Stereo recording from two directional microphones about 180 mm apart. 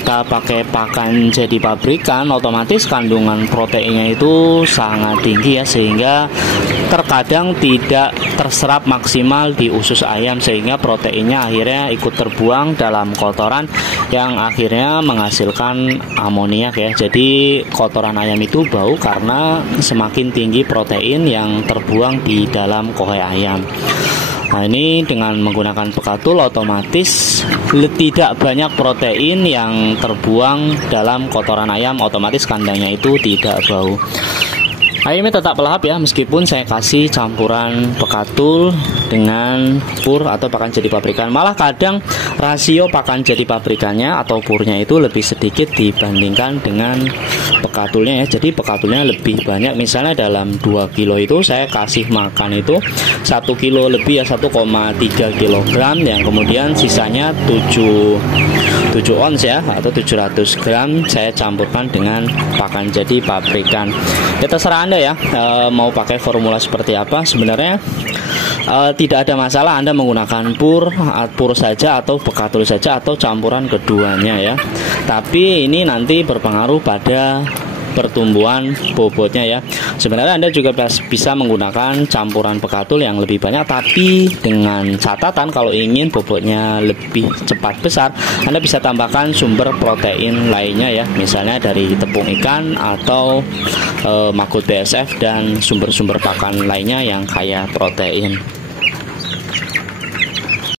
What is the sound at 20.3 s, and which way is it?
Speech, 40° left (ahead or behind).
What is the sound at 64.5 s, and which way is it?
Speech, 30° left (ahead or behind).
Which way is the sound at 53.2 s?
40° left (ahead or behind).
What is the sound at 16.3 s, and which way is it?
Speech, 40° left (ahead or behind).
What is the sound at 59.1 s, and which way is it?
Speech, 50° left (ahead or behind).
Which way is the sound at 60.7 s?
45° left (ahead or behind).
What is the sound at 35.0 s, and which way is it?
Speech, 25° left (ahead or behind).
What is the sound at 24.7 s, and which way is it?
Speech, 35° left (ahead or behind).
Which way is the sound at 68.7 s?
40° left (ahead or behind).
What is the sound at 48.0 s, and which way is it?
Speech, 40° left (ahead or behind).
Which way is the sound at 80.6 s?
40° left (ahead or behind).